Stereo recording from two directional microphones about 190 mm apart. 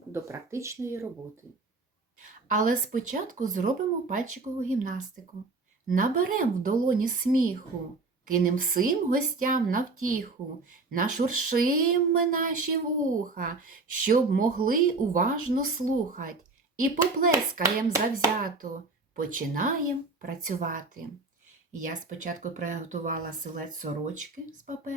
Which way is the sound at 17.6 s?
45° right (ahead or behind).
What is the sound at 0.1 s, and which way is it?
Speech, 15° right (ahead or behind).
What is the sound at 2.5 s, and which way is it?
Speech, 45° right (ahead or behind).